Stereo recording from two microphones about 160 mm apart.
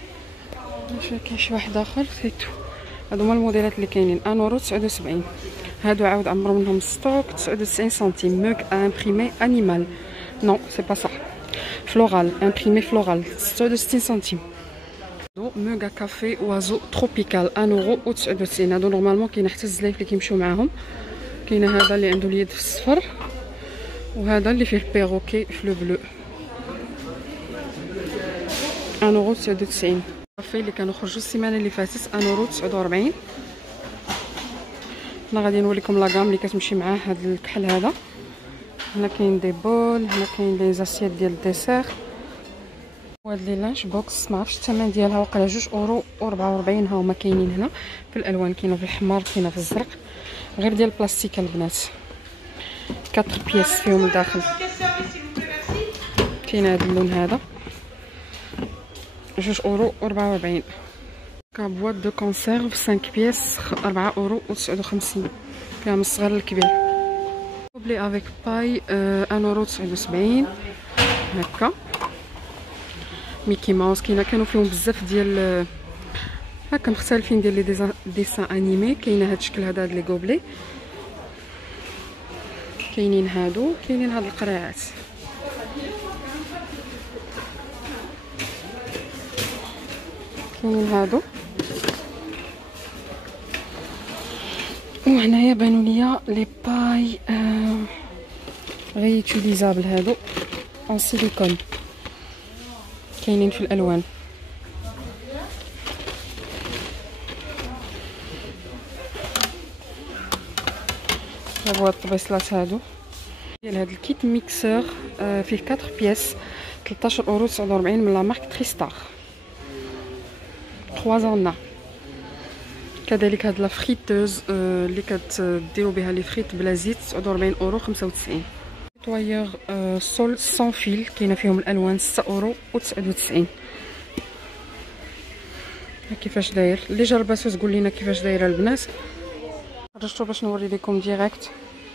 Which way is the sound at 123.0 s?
5° right (ahead or behind).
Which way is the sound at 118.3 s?
5° right (ahead or behind).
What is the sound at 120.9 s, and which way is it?
Speech, 5° right (ahead or behind).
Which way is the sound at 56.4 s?
5° right (ahead or behind).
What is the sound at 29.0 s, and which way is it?
Speech, 10° right (ahead or behind).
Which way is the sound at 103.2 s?
Centre (ahead or behind).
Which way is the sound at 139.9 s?
Centre (ahead or behind).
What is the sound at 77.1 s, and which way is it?
Speech, 15° left (ahead or behind).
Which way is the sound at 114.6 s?
Centre (ahead or behind).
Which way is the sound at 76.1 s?
10° left (ahead or behind).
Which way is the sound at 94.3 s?
Centre (ahead or behind).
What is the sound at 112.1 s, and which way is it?
Speech, 5° right (ahead or behind).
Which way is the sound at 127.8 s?
10° left (ahead or behind).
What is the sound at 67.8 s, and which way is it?
Speech, 5° left (ahead or behind).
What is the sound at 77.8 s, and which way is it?
Speech, 10° right (ahead or behind).